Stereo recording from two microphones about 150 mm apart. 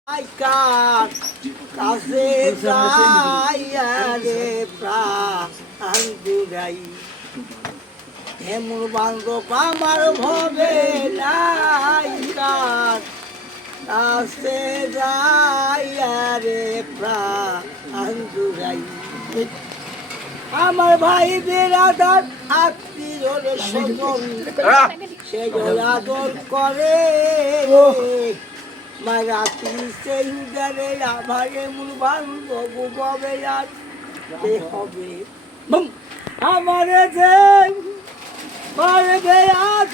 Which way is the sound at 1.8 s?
10° right (ahead or behind).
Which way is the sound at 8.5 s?
15° right (ahead or behind).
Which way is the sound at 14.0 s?
15° right (ahead or behind).